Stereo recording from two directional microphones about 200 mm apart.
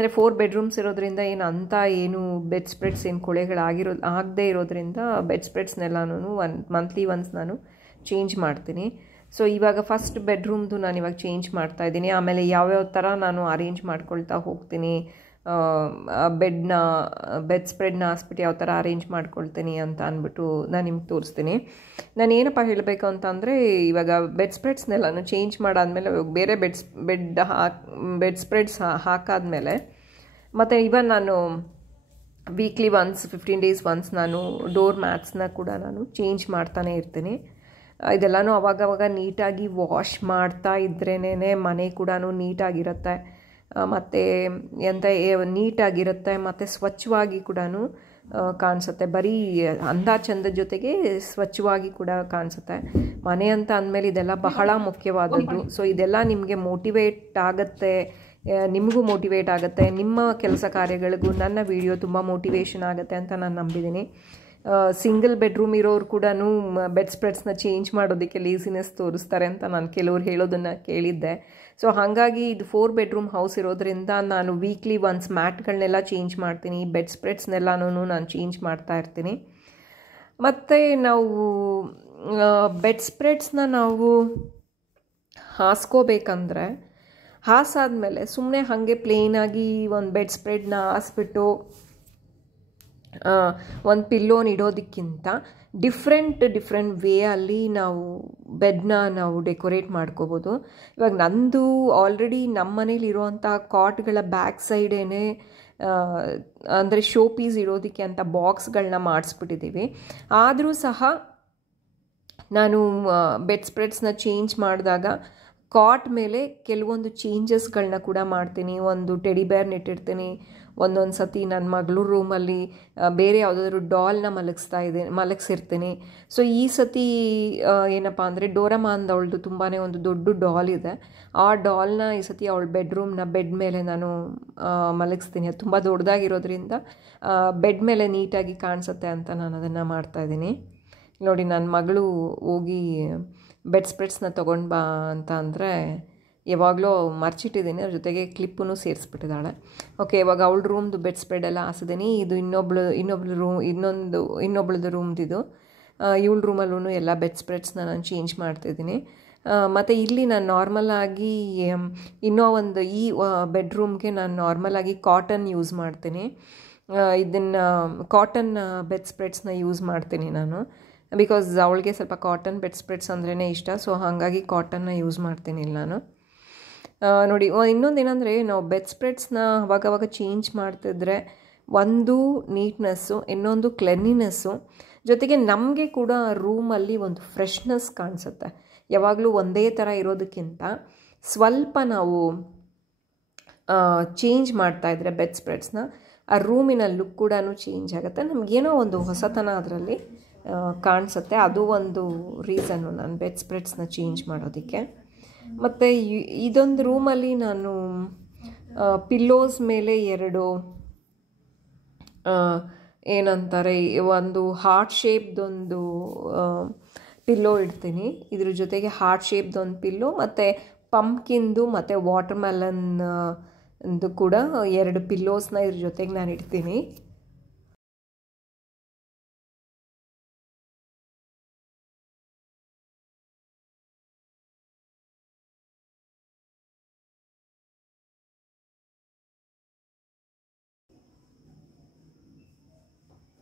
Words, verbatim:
ಅಂದರೆ four bedrooms ಇರೋದ್ರಿಂದ ಏನು ಅಂತ ಏನು ಬೆಡ್ ಸ್ಪ್ರೆಡ್ಸ್ ಏನು ಕೊಳೆಗಳಾಗಿರೋ ಆಗದೇ ಇರೋದ್ರಿಂದ ಬೆಡ್ ಸ್ಪ್ರೆಡ್ಸ್ನೆಲ್ಲನೂ ಒನ್ ಮಂತ್ಲಿ ಒನ್ಸ್ ನಾನು ಚೇಂಜ್ ಮಾಡ್ತೀನಿ. ಸೊ ಇವಾಗ ಫಸ್ಟ್ ಬೆಡ್ರೂಮ್ದು ನಾನು ಇವಾಗ ಚೇಂಜ್ ಮಾಡ್ತಾಯಿದ್ದೀನಿ. ಆಮೇಲೆ ಯಾವ್ಯಾವ ಥರ ನಾನು ಅರೇಂಜ್ ಮಾಡ್ಕೊಳ್ತಾ ಹೋಗ್ತೀನಿ, ಬೆಡ್ನ ಬೆಡ್ ಸ್ಪ್ರೆಡ್ನ ಹಾಸ್ಬಿಟ್ಟು ಯಾವ ಥರ ಅರೇಂಜ್ ಮಾಡ್ಕೊಳ್ತೀನಿ ಅಂತ ಅಂದ್ಬಿಟ್ಟು ನಾನು ನಿಮ್ಗೆ ತೋರಿಸ್ತೀನಿ. ನಾನು ಏನಪ್ಪ ಹೇಳಬೇಕು ಅಂತಂದರೆ, ಇವಾಗ ಬೆಡ್ ಸ್ಪ್ರೆಡ್ಸ್ನೆಲ್ಲ ಚೇಂಜ್ ಮಾಡಾದಮೇಲೆ ಬೇರೆ ಬೆಡ್ಸ್ ಬೆಡ್ ಹಾಕಿ ಬೆಡ್ ಸ್ಪ್ರೆಡ್ಸ್ ಹಾಕಾದ್ಮೇಲೆ ಮತ್ತು ಇವನ್ ನಾನು weekly once fifteen days once ನಾನು ಡೋರ್ ಮ್ಯಾಟ್ಸ್ನ ಕೂಡ ನಾನು ಚೇಂಜ್ ಮಾಡ್ತಾನೆ ಇರ್ತೀನಿ. ಇದೆಲ್ಲನೂ ಅವಾಗವಾಗ ನೀಟಾಗಿ ವಾಶ್ ಮಾಡ್ತಾ ಇದ್ರೇ ಮನೆ ಕೂಡ ನೀಟಾಗಿರುತ್ತೆ, ಮತ್ತು ಎಂತ ನೀಟಾಗಿರುತ್ತೆ ಮತ್ತು ಸ್ವಚ್ಛವಾಗಿ ಕೂಡ ಕಾಣಿಸುತ್ತೆ. ಬರೀ ಅಂದ ಚಂದದ ಜೊತೆಗೆ ಸ್ವಚ್ಛವಾಗಿ ಕೂಡ ಕಾಣಿಸುತ್ತೆ ಮನೆ ಅಂತ ಅಂದಮೇಲೆ ಇದೆಲ್ಲ ಬಹಳ ಮುಖ್ಯವಾದದ್ದು. ಸೊ ಇದೆಲ್ಲ ನಿಮಗೆ ಮೋಟಿವೇಟ್ ಆಗುತ್ತೆ, ನಿಮಗೂ ಮೋಟಿವೇಟ್ ಆಗುತ್ತೆ, ನಿಮ್ಮ ಕೆಲಸ ಕಾರ್ಯಗಳಿಗೂ ನನ್ನ ವಿಡಿಯೋ ತುಂಬ ಮೋಟಿವೇಶನ್ ಆಗುತ್ತೆ ಅಂತ ನಾನು ನಂಬಿದ್ದೀನಿ. ಸಿಂಗಲ್ ಬೆಡ್ರೂಮ್ ಇರೋರು ಕೂಡ ಬೆಡ್ ಸ್ಪ್ರೆಡ್ಸ್ನ ಚೇಂಜ್ ಮಾಡೋದಕ್ಕೆ ಲೇಸಿನೆಸ್ ತೋರಿಸ್ತಾರೆ ಅಂತ ನಾನು ಕೆಲವ್ರು ಹೇಳೋದನ್ನು ಕೇಳಿದ್ದೆ. ಸೊ ಹಾಗಾಗಿ ಇದು ಫೋರ್ ಬೆಡ್ರೂಮ್ ಹೌಸ್ ಇರೋದ್ರಿಂದ ನಾನು ವೀಕ್ಲಿ ಒನ್ಸ್ ಮ್ಯಾಟ್ಗಳನ್ನೆಲ್ಲ ಚೇಂಜ್ ಮಾಡ್ತೀನಿ, ಬೆಡ್ ಸ್ಪ್ರೆಡ್ಸ್ನೆಲ್ಲನೂ ನಾನು ಚೇಂಜ್ ಮಾಡ್ತಾ ಇರ್ತೀನಿ. ಮತ್ತು ನಾವು ಬೆಡ್ ಸ್ಪ್ರೆಡ್ಸ್ನ ನಾವು ಹಾಸ್ಕೋಬೇಕಂದ್ರೆ ಹಾಸಾದ್ಮೇಲೆ ಸುಮ್ಮನೆ ಹಾಗೆ ಪ್ಲೇನಾಗಿ ಒಂದು ಬೆಡ್ ಸ್ಪ್ರೆಡ್ನ ಹಾಸ್ಬಿಟ್ಟು ಒಂದು ಪಿಲ್ಲೋನ ಇಡೋದಕ್ಕಿಂತ ಡಿಫ್ರೆಂಟ್ ಡಿಫ್ರೆಂಟ್ ವೇ ಅಲ್ಲಿ ನಾವು ಬೆಡ್ನ ನಾವು ಡೆಕೋರೇಟ್ ಮಾಡ್ಕೋಬೋದು. ಇವಾಗ ನಂದು ಆಲ್ರೆಡಿ ನಮ್ಮ ಮನೇಲಿ ಇರೋವಂಥ ಕಾಟ್ಗಳ ಬ್ಯಾಕ್ ಸೈಡೇನೆ ಅಂದರೆ ಶೋ ಪೀಸ್ ಇಡೋದಕ್ಕೆ ಅಂತ ಬಾಕ್ಸ್ಗಳನ್ನ ಮಾಡಿಸ್ಬಿಟ್ಟಿದ್ದೀವಿ. ಆದರೂ ಸಹ ನಾನು ಬೆಡ್ ಸ್ಪ್ರೆಡ್ಸ್ನ ಚೇಂಜ್ ಮಾಡಿದಾಗ ಕಾಟ್ ಮೇಲೆ ಕೆಲವೊಂದು ಚೇಂಜಸ್ಗಳನ್ನ ಕೂಡ ಮಾಡ್ತೀನಿ. ಒಂದು ಟೆಡಿ ಬೇರ್ನ ಇಟ್ಟಿರ್ತೀನಿ, ಒಂದೊಂದು ಸತಿ ನನ್ನ ಮಗಳು ರೂಮಲ್ಲಿ ಬೇರೆ ಯಾವುದಾದ್ರೂ ಡಾಲ್ನ ಮಲಗಿಸ್ತಾ ಇದ್ದೀನಿ ಮಲಗಿಸಿರ್ತೀನಿ. ಸೊ ಈ ಸತಿ ಏನಪ್ಪ ಅಂದರೆ ಡೋರಮ್ಮ ಅಂದವಳದು ತುಂಬಾ ಒಂದು ದೊಡ್ಡ ಡಾಲ್ ಇದೆ, ಆ ಡಾಲ್ನ ಈ ಸತಿ ಅವಳ ಬೆಡ್ರೂಮ್ನ ಬೆಡ್ ಮೇಲೆ ನಾನು ಮಲಗಿಸ್ತೀನಿ. ಅದು ತುಂಬ ದೊಡ್ಡದಾಗಿರೋದ್ರಿಂದ ಬೆಡ್ ಮೇಲೆ ನೀಟಾಗಿ ಕಾಣಿಸುತ್ತೆ ಅಂತ ನಾನು ಅದನ್ನು ಮಾಡ್ತಾಯಿದ್ದೀನಿ. ನೋಡಿ, ನನ್ನ ಮಗಳು ಹೋಗಿ ಬೆಡ್ ಸ್ಪ್ರೆಡ್ಸ್ನ ತೊಗೊಂಡು ಬಾ ಅಂತ ಅಂದರೆ ಯಾವಾಗಲೂ ಮರ್ಚಿಟ್ಟಿದ್ದೀನಿ, ಅದ್ರ ಜೊತೆಗೆ ಕ್ಲಿಪ್ಪನ್ನು ಸೇರಿಸ್ಬಿಟ್ಟಿದ್ದಾಳೆ. ಓಕೆ, ಇವಾಗ ಅವಳ ರೂಮ್ದು ಬೆಡ್ ಸ್ಪ್ರೆಡ್ ಎಲ್ಲ ಹಾಸಿದ್ದೀನಿ. ಇದು ಇನ್ನೊಬ್ಳು ಇನ್ನೊಬ್ಳು ರೂಮ್ ಇನ್ನೊಂದು ಇನ್ನೊಬ್ಳದ್ದು ರೂಮ್ದಿದು. ಇವಳ ರೂಮಲ್ಲೂ ಎಲ್ಲ ಬೆಡ್ ಸ್ಪ್ರೆಡ್ಸ್ನ ನಾನು ಚೇಂಜ್ ಮಾಡ್ತಿದ್ದೀನಿ. ಮತ್ತು ಇಲ್ಲಿ ನಾನು ನಾರ್ಮಲಾಗಿ ಇನ್ನೂ ಒಂದು ಈ ಬೆಡ್ರೂಮ್ಗೆ ನಾನು ನಾರ್ಮಲಾಗಿ ಕಾಟನ್ ಯೂಸ್ ಮಾಡ್ತೀನಿ. ಇದನ್ನು ಕಾಟನ್ ಬೆಡ್ ಸ್ಪ್ರೆಡ್ಸ್ನ ಯೂಸ್ ಮಾಡ್ತೀನಿ ನಾನು, ಬಿಕಾಸ್ ಅವಳಿಗೆ ಸ್ವಲ್ಪ ಕಾಟನ್ ಬೆಡ್ ಸ್ಪ್ರೆಡ್ಸ್ ಅಂದ್ರೇ ಇಷ್ಟ. ಸೊ ಹಾಗಾಗಿ ಕಾಟನ್ನ ಯೂಸ್ ಮಾಡ್ತೀನಿ ಇಲ್ಲಿ ನಾನು. ನೋಡಿ, ಇನ್ನೊಂದು ಏನಂದರೆ, ನಾವು ಬೆಡ್ ಸ್ಪ್ರೆಡ್ಸ್ನ ಅವಾಗವಾಗ ಚೇಂಜ್ ಮಾಡ್ತಿದ್ರೆ ಒಂದು ನೀಟ್ನೆಸ್ಸು, ಇನ್ನೊಂದು ಕ್ಲೆನ್ಲಿನೆಸ್ಸು, ಜೊತೆಗೆ ನಮಗೆ ಕೂಡ ರೂಮಲ್ಲಿ ಒಂದು ಫ್ರೆಶ್ನೆಸ್ ಕಾಣಿಸುತ್ತೆ. ಯಾವಾಗಲೂ ಒಂದೇ ಥರ ಇರೋದಕ್ಕಿಂತ ಸ್ವಲ್ಪ ನಾವು ಚೇಂಜ್ ಮಾಡ್ತಾಯಿದ್ರೆ ಬೆಡ್ ಸ್ಪ್ರೆಡ್ಸ್ನ, ಆ ರೂಮಿನ ಲುಕ್ ಕೂಡ ಚೇಂಜ್ ಆಗುತ್ತೆ. ನಮಗೇನೋ ಒಂದು ಹೊಸತನ ಅದರಲ್ಲಿ ಕಾಣಿಸುತ್ತೆ. ಅದು ಒಂದು ರೀಸನ್ನು ನಾನು ಬೆಡ್ ಸ್ಪ್ರೆಡ್ಸ್ನ ಚೇಂಜ್ ಮಾಡೋದಕ್ಕೆ. ಮತ್ತು ಇದೊಂದು ರೂಮಲ್ಲಿ ನಾನು ಪಿಲ್ಲೋಸ್ ಮೇಲೆ ಎರಡು ಏನಂತಾರೆ ಒಂದು ಹಾರ್ಟ್ ಶೇಪ್ದೊಂದು ಪಿಲ್ಲೋ ಇಡ್ತೀನಿ. ಇದ್ರ ಜೊತೆಗೆ ಹಾರ್ಟ್ ಶೇಪ್ದೊಂದು ಪಿಲ್ಲೋ ಮತ್ತು ಪಂಪ್ಕಿನ್ದು ಮತ್ತು ವಾಟರ್ ಮೆಲನ್ ಅಂದು ಕೂಡ ಎರಡು ಪಿಲ್ಲೋಸ್ನ ಇದ್ರ ಜೊತೆಗೆ ನಾನು ಇಡ್ತೀನಿ.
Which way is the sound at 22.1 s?
15° right (ahead or behind).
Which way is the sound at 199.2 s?
20° right (ahead or behind).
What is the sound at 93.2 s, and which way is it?
A woman's voice, 20° right (ahead or behind).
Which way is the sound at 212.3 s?
20° right (ahead or behind).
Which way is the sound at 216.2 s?
25° right (ahead or behind).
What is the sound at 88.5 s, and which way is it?
A woman's voice, 20° right (ahead or behind).